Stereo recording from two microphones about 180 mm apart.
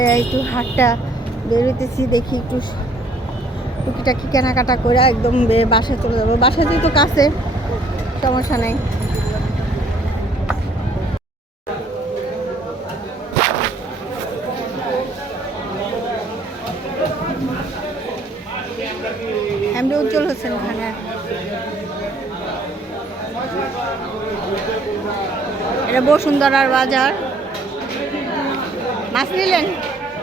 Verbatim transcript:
একটু হাটটা বেরোতেছি, দেখি একটু টুকিটাকি কেনাকাটা করে একদম বাসায় চলে যাবো। বাসা যেহেতু কাছে, সমস্যা নাই। এমনি উজ্জ্বল হোসেন খানের এটা বসুন্ধরার বাজার। মাছ নিলেন?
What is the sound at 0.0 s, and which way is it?
Speech, 15° left (ahead or behind).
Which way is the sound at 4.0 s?
20° left (ahead or behind).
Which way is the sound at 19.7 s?
15° left (ahead or behind).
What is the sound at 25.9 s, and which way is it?
A woman's voice, 10° left (ahead or behind).